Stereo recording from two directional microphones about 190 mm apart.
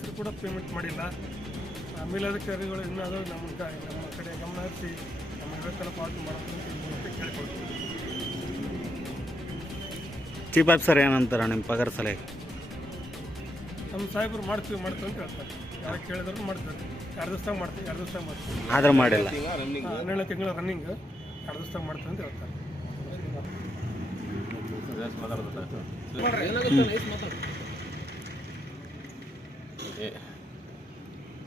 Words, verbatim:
ಇದು ಕೂಡ ಪೇಮೆಂಟ್ ಮಾಡಿಲ್ಲ. ಮೇಲಧಿಕಾರಿಗಳು ಇನ್ನಾದರೂ ನಮ್ಮ ನಮ್ಮ ಕಡೆ ಗಮನ ಹರಿಸಿ ನಮ್ಮ ವೇತನ ಪಾವತಿ ಮಾಡೋದು ಕೇಳಿಕೊಳ್ತೀವಿ. ಚೀಫ್ ಆಫೀಸರ್ ಏನಂತಾರೆ ನಿಮ್ಮ ಪಗಾರ ಸಲಹೆ? ನಮ್ಮ ಸಾಹೇಬರು ಮಾಡ್ತೀವಿ ಮಾಡ್ತೀವಿ ಅಂತ ಹೇಳ್ತಾರೆ. ಯಾರು ಕೇಳಿದ್ರು ಮಾಡ್ತಾರೆ. ಎರಡು ದಿವಸ ಮಾಡ್ತೀವಿ ಎರಡು ದಿವಸ ಮಾಡ್ತೀವಿ ಆದ್ರೆ ಮಾಡಿಲ್ಲ. ಹನ್ನೆರಡು ತಿಂಗಳ ರನ್ನಿಂಗ್ ಎರಡು ದಿವಸ ಮಾಡ್ತೀವಿ ಅಂತ ಹೇಳ್ತಾರೆ.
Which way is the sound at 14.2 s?
5° left (ahead or behind).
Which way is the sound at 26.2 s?
65° left (ahead or behind).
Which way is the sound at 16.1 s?
5° left (ahead or behind).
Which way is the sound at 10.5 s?
10° left (ahead or behind).